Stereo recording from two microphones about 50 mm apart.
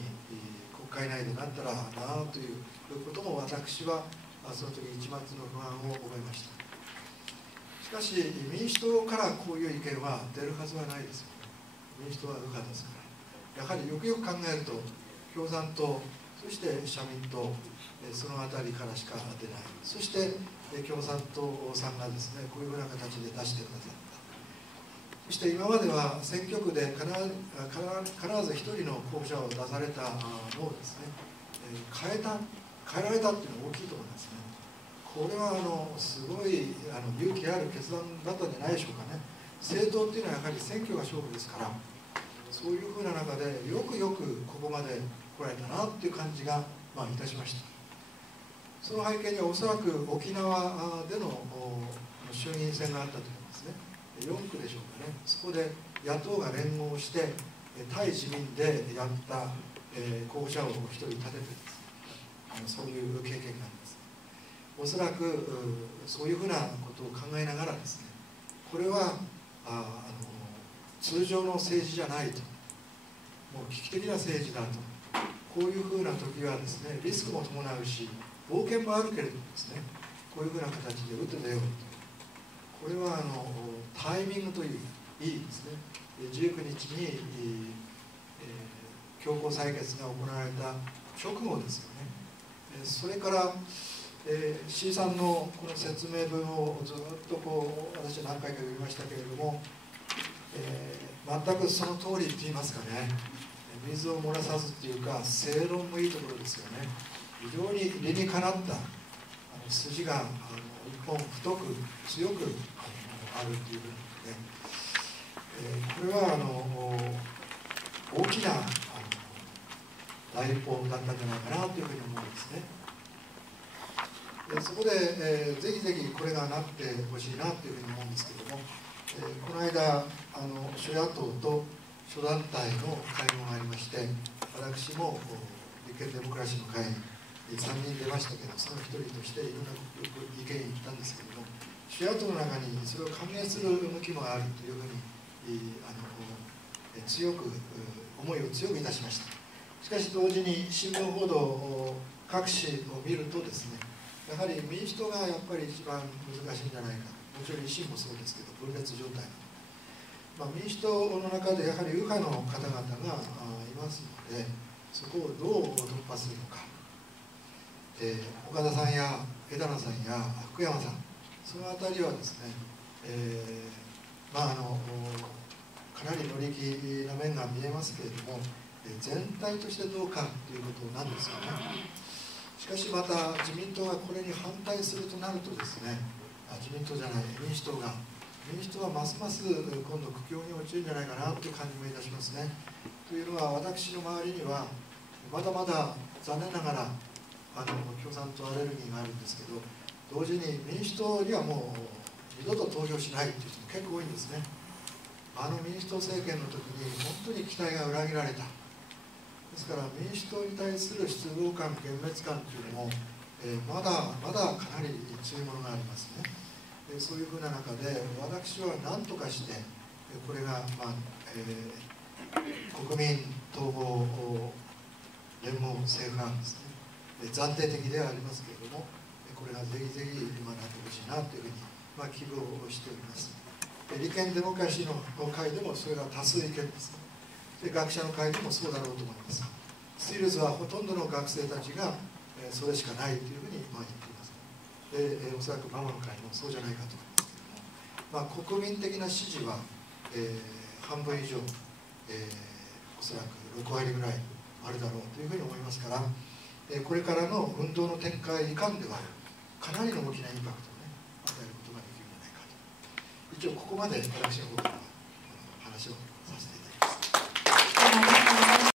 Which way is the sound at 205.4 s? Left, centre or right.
Centre.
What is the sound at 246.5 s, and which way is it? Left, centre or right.
A man's voice, centre.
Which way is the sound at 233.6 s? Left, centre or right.
Centre.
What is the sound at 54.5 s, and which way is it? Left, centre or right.
A man's voice, centre.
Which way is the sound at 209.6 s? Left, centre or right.
Centre.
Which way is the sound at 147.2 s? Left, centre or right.
Centre.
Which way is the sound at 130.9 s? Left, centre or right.
Centre.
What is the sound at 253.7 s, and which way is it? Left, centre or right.
A man's voice, centre.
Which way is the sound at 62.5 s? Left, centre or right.
Centre.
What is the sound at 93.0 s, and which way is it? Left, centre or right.
A man's voice, centre.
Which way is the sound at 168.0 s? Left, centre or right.
Centre.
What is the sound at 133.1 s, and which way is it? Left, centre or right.
Speech, left.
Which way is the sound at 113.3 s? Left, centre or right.
Centre.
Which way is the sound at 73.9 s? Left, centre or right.
Centre.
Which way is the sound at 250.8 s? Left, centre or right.
Centre.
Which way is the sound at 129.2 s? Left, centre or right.
Centre.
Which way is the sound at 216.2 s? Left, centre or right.
Right.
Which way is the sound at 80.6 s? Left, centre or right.
Centre.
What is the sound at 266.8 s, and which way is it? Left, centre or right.
Clapping, right.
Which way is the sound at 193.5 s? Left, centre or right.
Centre.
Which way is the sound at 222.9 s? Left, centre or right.
Centre.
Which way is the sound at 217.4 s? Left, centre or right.
Centre.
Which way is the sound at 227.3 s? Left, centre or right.
Centre.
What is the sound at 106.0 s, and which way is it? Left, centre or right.
Speech, centre.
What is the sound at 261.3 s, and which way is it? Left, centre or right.
Tick-tock, left.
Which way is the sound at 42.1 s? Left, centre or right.
Centre.